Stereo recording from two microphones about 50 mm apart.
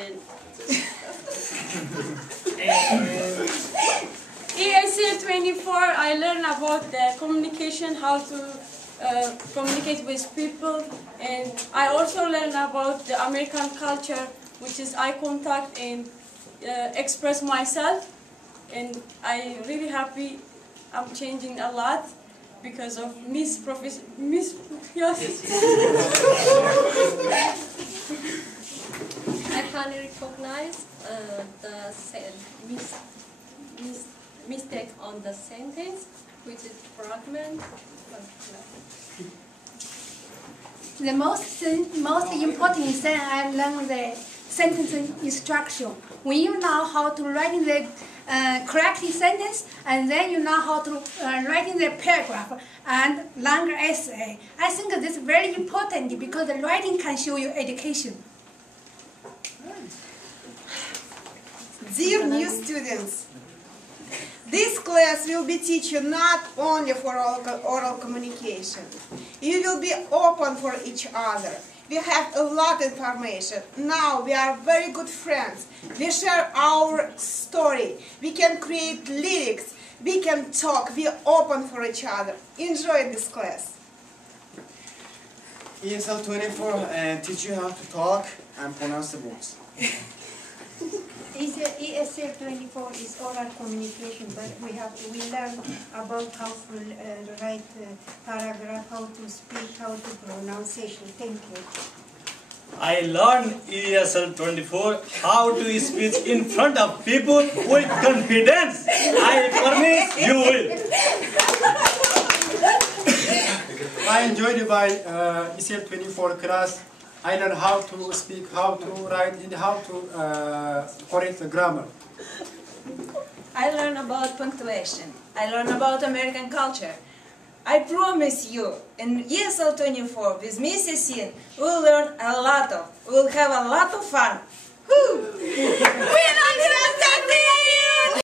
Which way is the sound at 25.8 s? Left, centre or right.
Left.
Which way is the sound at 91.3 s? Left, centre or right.
Right.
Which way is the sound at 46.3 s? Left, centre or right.
Centre.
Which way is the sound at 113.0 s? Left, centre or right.
Centre.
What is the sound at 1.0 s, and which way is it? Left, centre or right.
Chuckle, centre.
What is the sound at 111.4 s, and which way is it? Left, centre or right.
Clapping, left.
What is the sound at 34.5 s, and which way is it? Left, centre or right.
A woman's voice, centre.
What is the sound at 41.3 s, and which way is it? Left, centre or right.
A woman's voice, centre.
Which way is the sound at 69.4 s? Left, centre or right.
Centre.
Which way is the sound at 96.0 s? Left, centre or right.
Centre.